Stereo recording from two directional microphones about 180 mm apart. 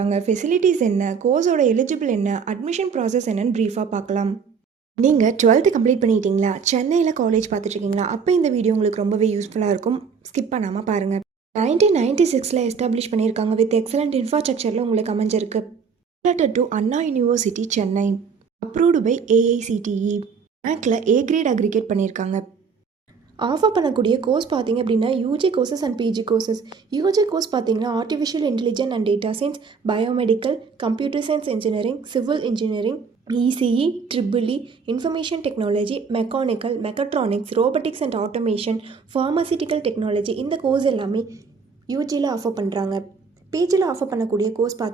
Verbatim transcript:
அங்கே ஃபெசிலிட்டிஸ் என்ன, கோர்ஸோட எலிஜிபிள் என்ன, அட்மிஷன் ப்ராசஸ் என்னன்னு ப்ரீஃபாக பார்க்கலாம். நீங்கள் டுவெல்த்து கம்ப்ளீட் பண்ணிட்டீங்களா, சென்னையில் காலேஜ் பார்த்துட்ருக்கீங்களா, அப்போ இந்த வீடியோ உங்களுக்கு ரொம்பவே யூஸ்ஃபுல்லாக இருக்கும். ஸ்கிப் பண்ணாமல் பாருங்கள். நைன்டீன் நைன்டி சிக்ஸில் எஸ்டாப்ளிஷ் பண்ணியிருக்காங்க. வித் எக்ஸலண்ட் இன்ஃப்ராஸ்ட்ரக்சரில் உங்களுக்கு அமைஞ்சிருக்கு. Related to Anna university Chennai. Approved by AICTE. ரேங்க்கில் A great aggregate பண்ணியிருக்காங்க. ஆஃபர் பண்ணக்கூடிய கோர்ஸ் பார்த்தீங்க அப்படின்னா UG courses and PG courses. UG course பார்த்தீங்கன்னா artificial intelligence and data science, biomedical, computer science engineering, civil engineering, ECE, triple E, information technology, mechanical, mechatronics, robotics and automation, pharmaceutical technology, இந்த course எல்லாமே யூஜியில் offer பண்ணுறாங்க. பிஜியில் offer பண்ணக்கூடிய course பார்த்து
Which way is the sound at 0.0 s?
40° right (ahead or behind).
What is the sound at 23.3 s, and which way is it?
Speech, 25° right (ahead or behind).